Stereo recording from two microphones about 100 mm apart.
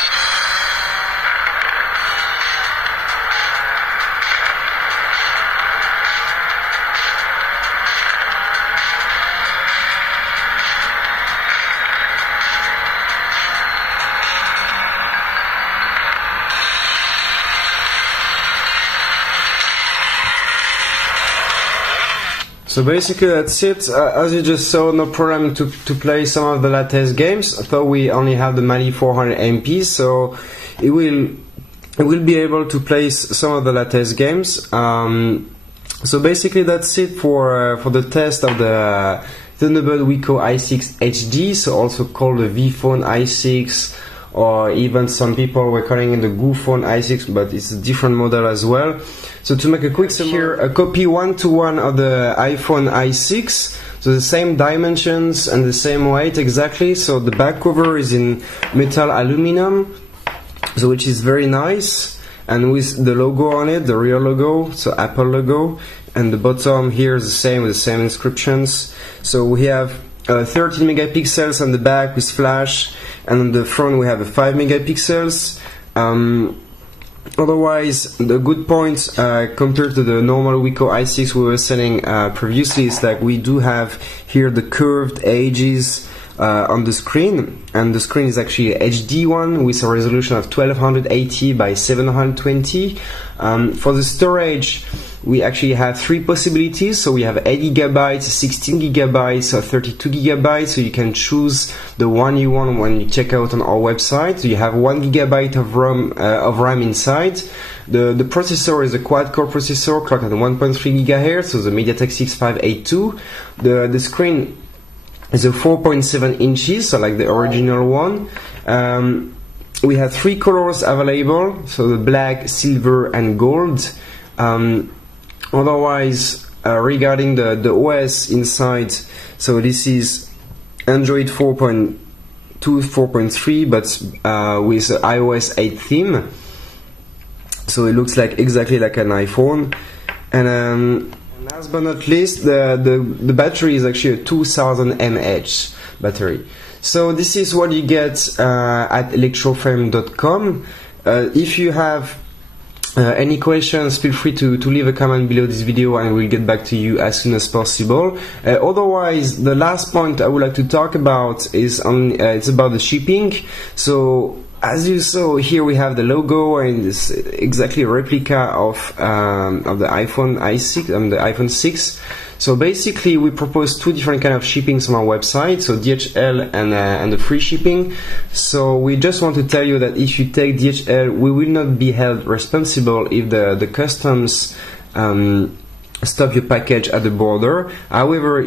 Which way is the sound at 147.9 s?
25° left (ahead or behind).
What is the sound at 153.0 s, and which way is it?
Speech, 20° left (ahead or behind).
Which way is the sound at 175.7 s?
5° left (ahead or behind).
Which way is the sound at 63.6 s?
30° left (ahead or behind).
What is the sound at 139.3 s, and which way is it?
Speech, 30° left (ahead or behind).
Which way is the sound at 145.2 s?
5° left (ahead or behind).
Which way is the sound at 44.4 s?
25° left (ahead or behind).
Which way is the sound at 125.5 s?
30° left (ahead or behind).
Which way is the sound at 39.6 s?
15° left (ahead or behind).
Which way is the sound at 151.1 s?
35° left (ahead or behind).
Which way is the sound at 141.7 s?
30° left (ahead or behind).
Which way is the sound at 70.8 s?
20° left (ahead or behind).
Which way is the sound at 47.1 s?
25° left (ahead or behind).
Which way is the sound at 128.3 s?
30° left (ahead or behind).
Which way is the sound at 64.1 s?
15° left (ahead or behind).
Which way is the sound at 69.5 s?
15° left (ahead or behind).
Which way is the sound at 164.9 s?
30° left (ahead or behind).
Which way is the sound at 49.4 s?
15° left (ahead or behind).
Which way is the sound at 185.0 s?
35° left (ahead or behind).